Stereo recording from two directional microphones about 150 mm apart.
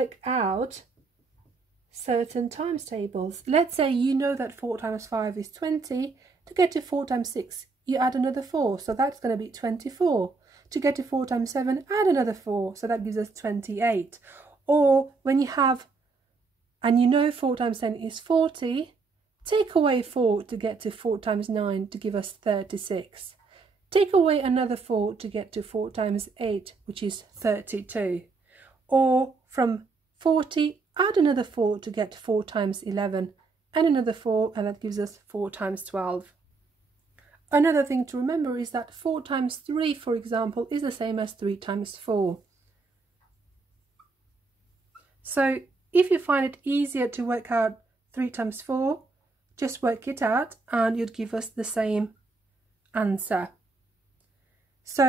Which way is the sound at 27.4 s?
15° right (ahead or behind).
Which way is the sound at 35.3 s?
10° right (ahead or behind).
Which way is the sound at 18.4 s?
35° right (ahead or behind).